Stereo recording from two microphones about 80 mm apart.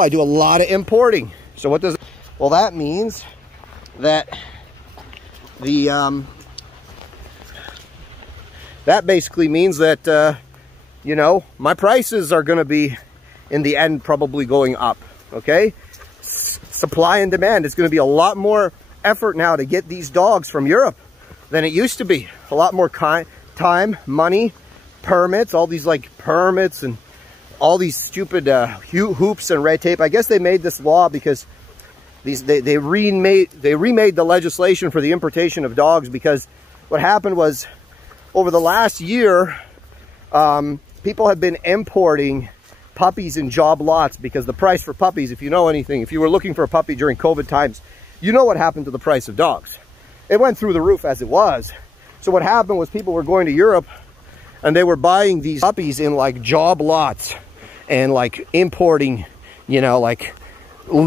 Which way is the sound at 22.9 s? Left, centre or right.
Right.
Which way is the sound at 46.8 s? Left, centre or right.
Right.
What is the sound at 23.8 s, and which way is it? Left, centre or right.
Speech, right.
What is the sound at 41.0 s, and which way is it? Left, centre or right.
Speech, right.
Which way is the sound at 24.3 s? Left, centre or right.
Right.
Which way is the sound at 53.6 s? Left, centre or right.
Centre.